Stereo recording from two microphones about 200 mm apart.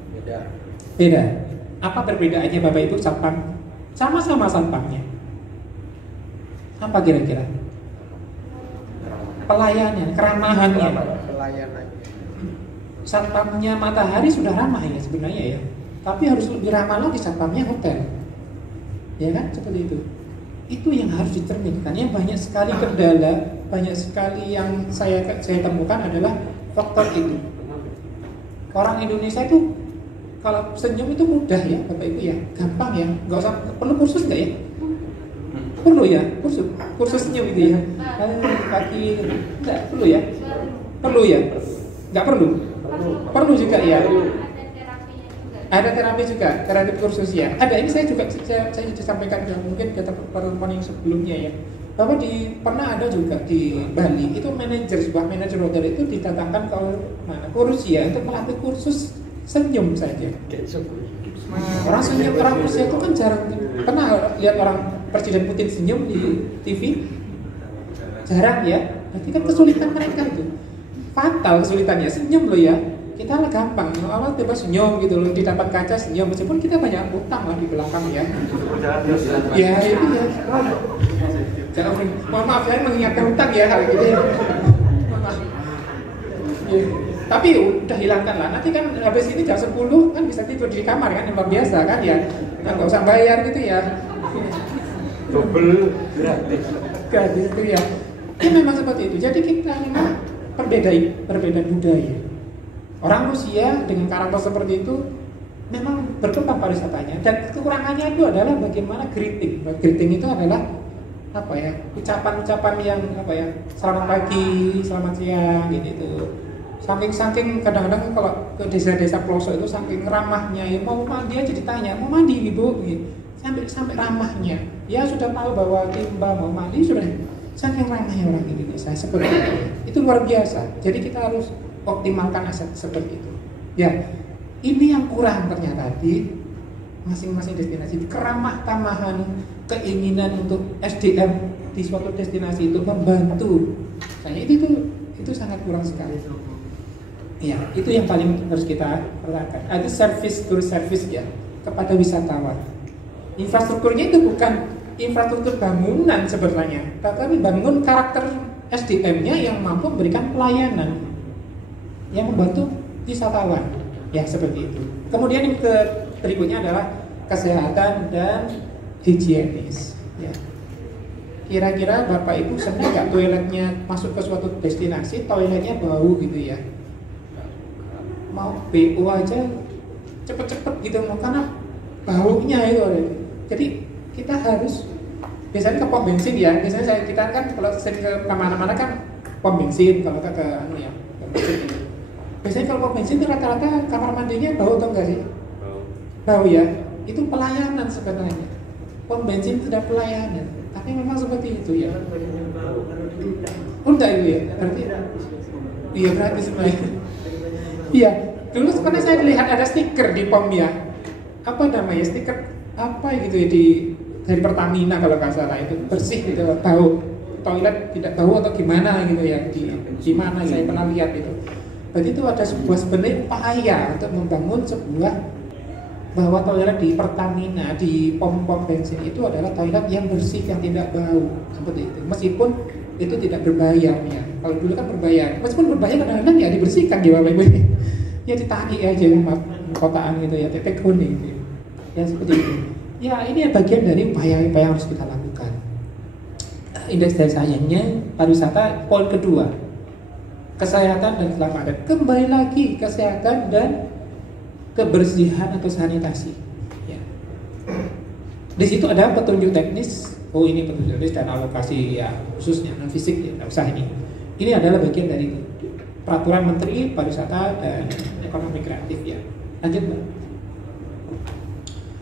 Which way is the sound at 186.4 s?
40° left (ahead or behind).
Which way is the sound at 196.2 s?
40° left (ahead or behind).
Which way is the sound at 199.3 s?
40° left (ahead or behind).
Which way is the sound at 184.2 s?
40° left (ahead or behind).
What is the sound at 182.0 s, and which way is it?
A woman's voice, 40° left (ahead or behind).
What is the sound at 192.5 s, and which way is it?
A woman's voice, 40° left (ahead or behind).